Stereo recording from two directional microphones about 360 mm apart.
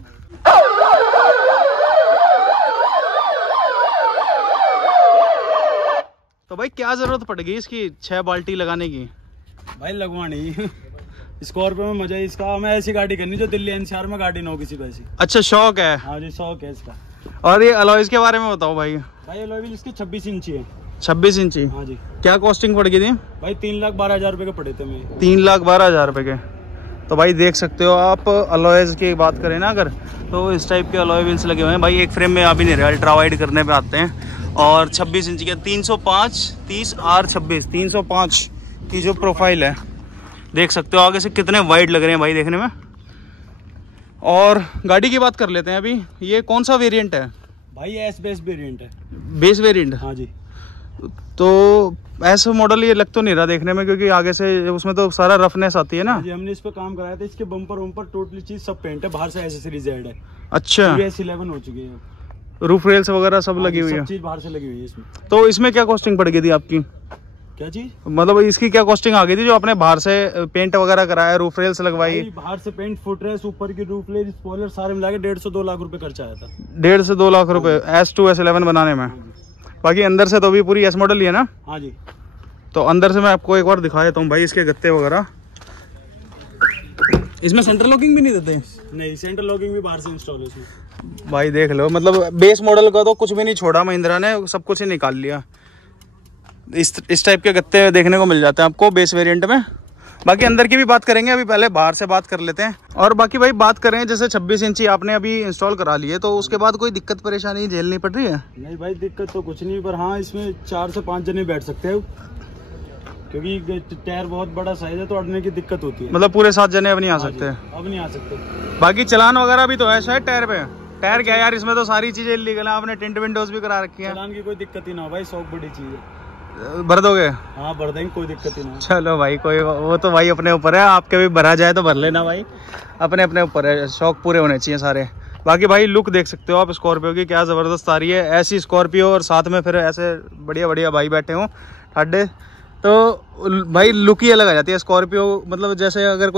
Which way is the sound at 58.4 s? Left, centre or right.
Centre.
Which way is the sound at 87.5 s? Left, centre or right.
Centre.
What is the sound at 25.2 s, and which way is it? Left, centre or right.
Speech, centre.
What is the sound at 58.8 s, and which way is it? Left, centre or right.
Speech, right.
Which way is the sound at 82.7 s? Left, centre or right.
Centre.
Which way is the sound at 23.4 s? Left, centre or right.
Right.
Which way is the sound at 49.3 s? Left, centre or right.
Centre.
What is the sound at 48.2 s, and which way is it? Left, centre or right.
Speech, right.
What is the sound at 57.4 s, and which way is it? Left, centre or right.
Speech, right.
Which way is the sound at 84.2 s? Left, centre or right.
Centre.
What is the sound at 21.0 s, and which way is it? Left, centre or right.
Speech, centre.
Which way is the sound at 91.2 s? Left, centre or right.
Centre.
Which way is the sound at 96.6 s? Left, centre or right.
Centre.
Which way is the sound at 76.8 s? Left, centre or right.
Centre.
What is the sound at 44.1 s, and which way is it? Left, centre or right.
Speech, centre.